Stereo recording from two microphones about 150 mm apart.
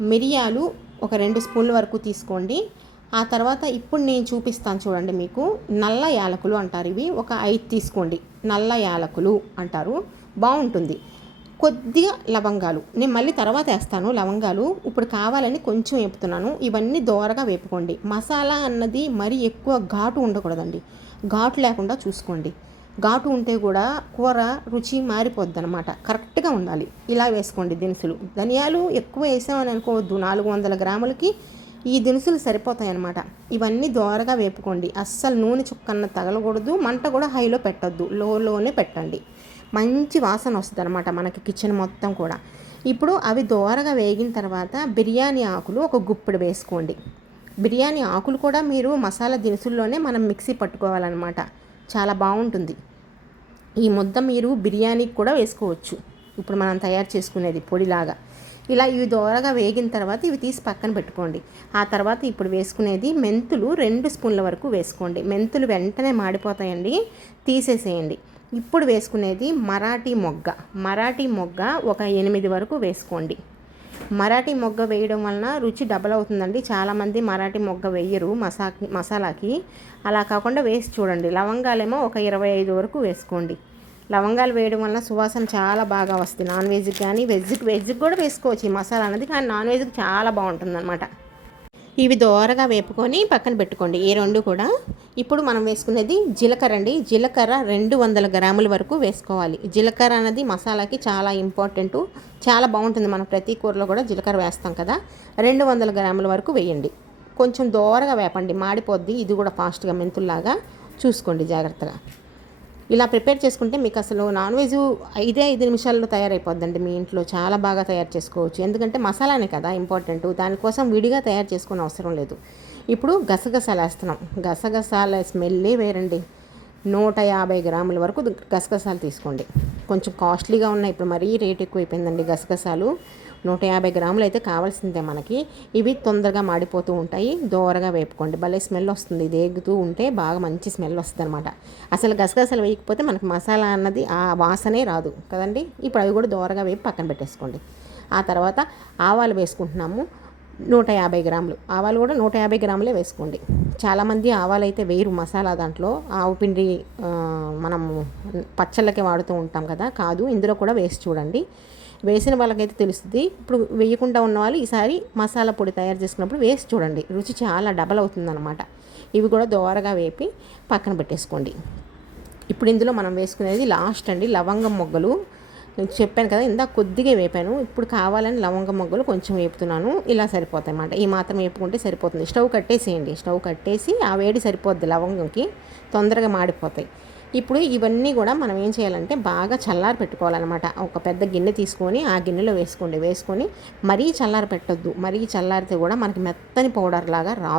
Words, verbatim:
మిరియాలు ఒక రెండు స్పూన్ల వరకు తీసుకోండి. ఆ తర్వాత ఇప్పుడు నేను చూపిస్తాను చూడండి, మీకు నల్ల యాలకులు అంటారు. ఇవి ఒక ఐదు తీసుకోండి. నల్ల యాలకులు అంటారు, బాగుంటుంది. కొద్దిగా లవంగాలు, నేను మళ్ళీ తర్వాత వేస్తాను లవంగాలు, ఇప్పుడు కావాలని కొంచెం వేపుతున్నాను. ఇవన్నీ దోరగా వేపుకోండి. మసాలా అన్నది మరీ ఎక్కువ ఘాటు ఉండకూడదండి, ఘాటు లేకుండా చూసుకోండి. ఘాటు ఉంటే కూడా కూర రుచి మారిపోద్ది అనమాట, కరెక్ట్గా ఉండాలి. ఇలా వేసుకోండి దినుసులు. ధనియాలు ఎక్కువ వేసామని అనుకోవద్దు, నాలుగు వందల గ్రాములకి ఈ దినుసులు సరిపోతాయి అన్నమాట. ఇవన్నీ దోరగా వేపుకోండి. అస్సలు నూనె చుక్కన్న తగలకూడదు, మంట కూడా హైలో పెట్టద్దు, లోలోనే పెట్టండి. మంచి వాసన వస్తుంది అనమాట మనకి కిచెన్ మొత్తం కూడా. ఇప్పుడు అవి దోరగా వేగిన తర్వాత బిర్యానీ ఆకులు ఒక గుప్పెడు వేసుకోండి. బిర్యానీ ఆకులు కూడా మీరు మసాలా దినుసుల్లోనే మనం మిక్సీ పట్టుకోవాలన్నమాట, చాలా బాగుంటుంది. ఈ ముద్ద మీరు బిర్యానీకి కూడా వేసుకోవచ్చు, ఇప్పుడు మనం తయారు చేసుకునేది పొడిలాగా. ఇలా ఇవి దోరగా వేగిన తర్వాత ఇవి తీసి పక్కన పెట్టుకోండి. ఆ తర్వాత ఇప్పుడు వేసుకునేది మెంతులు రెండు స్పూన్ల వరకు వేసుకోండి. మెంతులు వెంటనే మాడిపోతాయండి, తీసేసేయండి. ఇప్పుడు వేసుకునేది మరాఠీ మొగ్గ. మరాఠీ మొగ్గ ఒక ఎనిమిది వరకు వేసుకోండి. మరాఠీ మొగ్గ వేయడం వలన రుచి డబల్ అవుతుందండి. చాలామంది మరాఠీ మొగ్గ వేయరు మసా మసాలాకి అలా కాకుండా వేసి చూడండి. లవంగాలేమో ఒక ఇరవై ఐదు వరకు వేసుకోండి. లవంగాలు వేయడం వలన సువాసన చాలా బాగా వస్తుంది. నాన్ వెజ్కి కానీ వెజ్కి వెజ్కి కూడా వేసుకోవచ్చు ఈ మసాలా అనేది, కానీ నాన్ వెజ్కి చాలా బాగుంటుంది అనమాట. ఇవి దోరగా వేపుకొని పక్కన పెట్టుకోండి ఈ రెండు కూడా. ఇప్పుడు మనం వేసుకునేది జీలకర్ర అండి. జీలకర్ర రెండు వందల గ్రాముల వరకు వేసుకోవాలి. జీలకర్ర అనేది మసాలాకి చాలా ఇంపార్టెంట్, చాలా బాగుంటుంది. మనం ప్రతి కూరలో కూడా జీలకర్ర వేస్తాం కదా. రెండు వందల గ్రాముల వరకు వేయండి. కొంచెం దోరగా వేపండి, మాడిపోద్ది. ఇది కూడా ఫాస్ట్గా మెంతుల్లాగా చూసుకోండి జాగ్రత్తగా. ఇలా ప్రిపేర్ చేసుకుంటే మీకు అసలు నాన్ వెజ్ ఐదే ఐదు నిమిషాల్లో తయారైపోద్దండి. మీ ఇంట్లో చాలా బాగా తయారు చేసుకోవచ్చు, ఎందుకంటే మసాలానే కదా ఇంపార్టెంట్. దానికోసం విడిగా తయారు చేసుకునే అవసరం లేదు. ఇప్పుడు గసగసాలు వేస్తున్నాం. గసగసాల స్మెల్లే వేరండి. నూట యాభై గ్రాముల వరకు గసగసాలు తీసుకోండి. కొంచెం కాస్ట్లీగా ఉన్నాయి, ఇప్పుడు మరీ రేట్ ఎక్కువైపోయిందండి గసగసాలు. నూట యాభై గ్రాములు అయితే కావాల్సిందే మనకి. ఇవి తొందరగా మాడిపోతూ ఉంటాయి, దోరగా వేపుకోండి. భలే స్మెల్ వస్తుంది, ఇది వేగుతూ ఉంటే బాగా మంచి స్మెల్ వస్తుంది అనమాట. అసలు గసగసాలు వేయకపోతే మనకి మసాలా అన్నది ఆ వాసనే రాదు కదండి. ఇప్పుడు అవి కూడా దోరగా వేపి పక్కన పెట్టేసుకోండి. ఆ తర్వాత ఆవాలు వేసుకుంటున్నాము. నూట యాభై గ్రాములు ఆవాలు కూడా నూట యాభై గ్రాములే వేసుకోండి. చాలామంది ఆవాలు అయితే వేయరు మసాలా దాంట్లో. ఆవు పిండి మనం పచ్చళ్ళకి వాడుతూ ఉంటాం కదా, కాదు ఇందులో కూడా వేసి చూడండి. వేసిన వాళ్ళకైతే తెలుస్తుంది. ఇప్పుడు వేయకుండా ఉన్న వాళ్ళు ఈసారి మసాలా పొడి తయారు చేసుకున్నప్పుడు వేసి చూడండి, రుచి చాలా డబల్ అవుతుందన్నమాట. ఇవి కూడా దోరగా వేపి పక్కన పెట్టేసుకోండి. ఇప్పుడు ఇందులో మనం వేసుకునేది లాస్ట్ అండి, లవంగం మొగ్గలు. నేను చెప్పాను కదా ఇందాక కొద్దిగా వేపాను, ఇప్పుడు కావాలని లవంగం మొగ్గలు కొంచెం వేపుతున్నాను. ఇలా సరిపోతాయి అన్నమాట. ఈ మాత్రం వేపుకుంటే సరిపోతుంది. స్టవ్ కట్టేసేయండి. స్టవ్ కట్టేసి ఆ వేడి సరిపోద్ది, లవంగంకి తొందరగా మాడిపోతాయి. ఇప్పుడు ఇవన్నీ కూడా మనం ఏం చేయాలంటే బాగా చల్లారి పెట్టుకోవాలన్నమాట. ఒక పెద్ద గిన్నె తీసుకొని ఆ గిన్నెలో వేసుకోండి. వేసుకొని మరీ చల్లారి పెట్టొద్దు, మరీ చల్లారితే కూడా మనకి మెత్తని పౌడర్ లాగా రాదు.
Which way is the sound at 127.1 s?
25° right (ahead or behind).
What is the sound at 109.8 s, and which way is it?
A woman's voice, 30° right (ahead or behind).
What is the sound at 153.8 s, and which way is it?
A woman's voice, 35° right (ahead or behind).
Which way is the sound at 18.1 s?
30° right (ahead or behind).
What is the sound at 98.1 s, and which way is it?
A woman's voice, 45° right (ahead or behind).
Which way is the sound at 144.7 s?
30° right (ahead or behind).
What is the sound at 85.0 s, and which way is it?
Speech, 30° right (ahead or behind).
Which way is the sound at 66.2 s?
15° right (ahead or behind).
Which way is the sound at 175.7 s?
35° right (ahead or behind).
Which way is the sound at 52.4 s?
10° right (ahead or behind).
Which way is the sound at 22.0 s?
20° right (ahead or behind).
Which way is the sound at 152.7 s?
30° right (ahead or behind).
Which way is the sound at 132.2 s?
30° right (ahead or behind).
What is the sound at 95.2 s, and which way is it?
A woman's voice, 30° right (ahead or behind).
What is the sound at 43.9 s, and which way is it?
A woman's voice, 25° right (ahead or behind).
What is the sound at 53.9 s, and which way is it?
A woman's voice, 25° right (ahead or behind).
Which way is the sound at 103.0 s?
15° right (ahead or behind).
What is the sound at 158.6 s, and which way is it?
A woman's voice, 40° right (ahead or behind).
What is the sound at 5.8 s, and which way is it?
A woman's voice, 30° right (ahead or behind).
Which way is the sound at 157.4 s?
25° right (ahead or behind).